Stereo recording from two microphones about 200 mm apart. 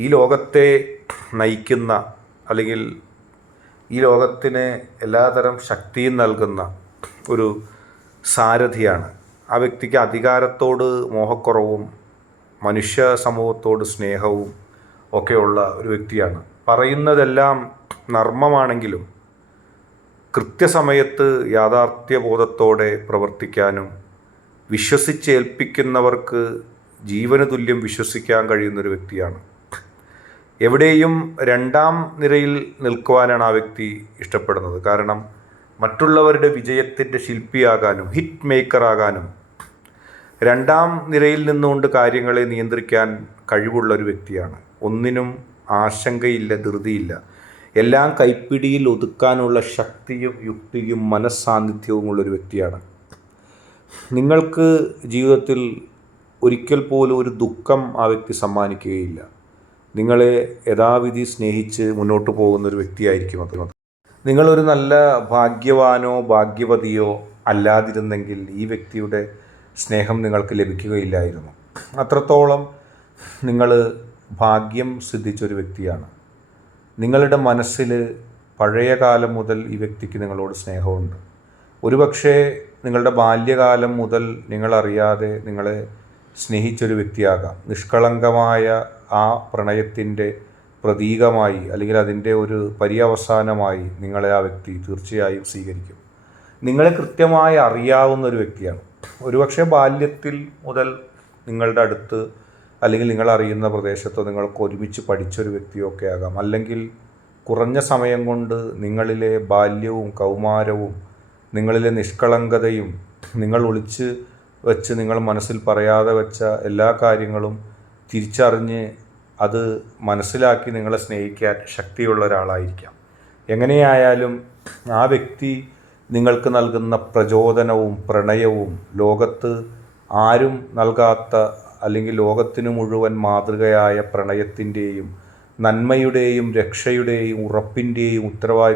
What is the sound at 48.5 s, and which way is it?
Speech, 35° right (ahead or behind).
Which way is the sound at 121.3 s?
45° right (ahead or behind).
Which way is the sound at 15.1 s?
35° right (ahead or behind).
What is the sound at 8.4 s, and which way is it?
Speech, 5° right (ahead or behind).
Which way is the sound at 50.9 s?
15° right (ahead or behind).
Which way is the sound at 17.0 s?
5° right (ahead or behind).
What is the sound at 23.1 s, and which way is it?
A man's voice, 5° right (ahead or behind).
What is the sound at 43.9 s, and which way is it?
A man's voice, 5° right (ahead or behind).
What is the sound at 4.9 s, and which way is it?
Speech, 30° right (ahead or behind).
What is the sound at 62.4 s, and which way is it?
Speech, 45° right (ahead or behind).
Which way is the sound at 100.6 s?
30° right (ahead or behind).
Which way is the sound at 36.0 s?
30° right (ahead or behind).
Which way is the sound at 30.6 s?
5° right (ahead or behind).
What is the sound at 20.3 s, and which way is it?
Speech, 5° right (ahead or behind).